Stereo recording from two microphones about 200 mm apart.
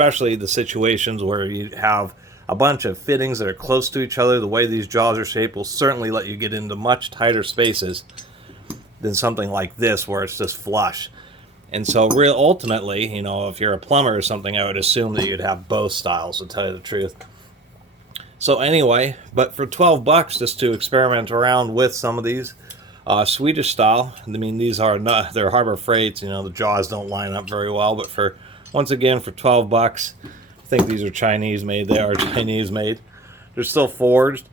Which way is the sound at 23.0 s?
25° right (ahead or behind).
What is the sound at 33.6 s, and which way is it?
Speech, 10° right (ahead or behind).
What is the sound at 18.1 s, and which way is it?
Speech, 30° right (ahead or behind).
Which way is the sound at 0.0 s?
35° right (ahead or behind).